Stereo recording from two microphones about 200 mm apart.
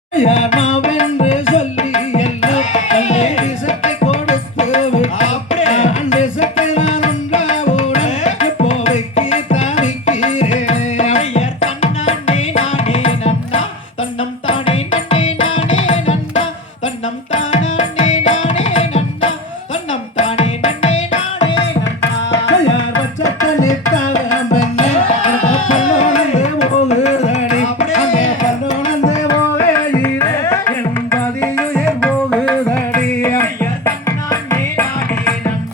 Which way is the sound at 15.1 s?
30° left (ahead or behind).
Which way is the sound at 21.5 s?
70° left (ahead or behind).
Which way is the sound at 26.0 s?
35° left (ahead or behind).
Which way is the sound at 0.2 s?
30° left (ahead or behind).